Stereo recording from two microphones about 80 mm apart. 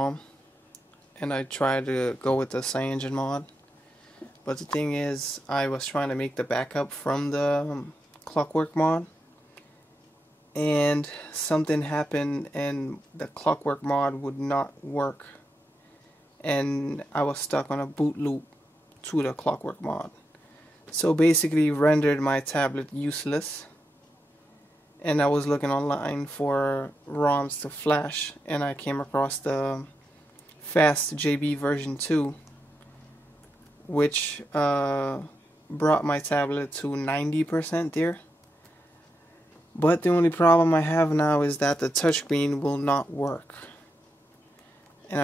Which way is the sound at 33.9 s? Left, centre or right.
Left.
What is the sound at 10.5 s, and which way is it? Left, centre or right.
Speech, centre.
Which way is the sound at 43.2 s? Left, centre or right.
Left.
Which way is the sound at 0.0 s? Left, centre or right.
Centre.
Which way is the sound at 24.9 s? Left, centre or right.
Centre.